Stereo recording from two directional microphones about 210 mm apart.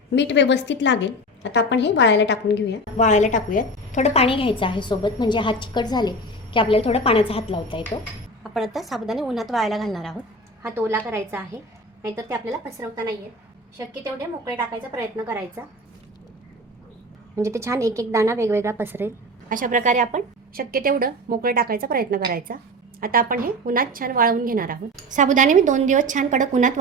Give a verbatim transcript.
मीठ व्यवस्थित लागेल. आता आपण हे वाळायला टाकून घेऊया. वाळायला टाकूयात. थोडं पाणी घ्यायचं आहे सोबत, म्हणजे हात चिकट झाले की आपल्याला थोडं पाण्याचा हात लावता येतो. आपण आता साबुदाणे उन्हात वाळायला घालणार आहोत. हात ओला करायचा आहे, नाहीतर ते आपल्याला पसरवता नाही येत. शक्य तेवढे मोकळे टाकायचा प्रयत्न करायचा, म्हणजे ते छान एक एक दाणा वेगवेगळा पसरेल. अशा प्रकारे आपण शक्य तेवढं मोकळे टाकायचा प्रयत्न करायचा. आता आपण हे उन्हात छान वाळवून घेणार आहोत. साबुदाणे मी दोन दिवस छान कडक उन्हात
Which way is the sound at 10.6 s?
10° right (ahead or behind).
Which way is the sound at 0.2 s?
55° left (ahead or behind).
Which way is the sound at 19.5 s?
40° right (ahead or behind).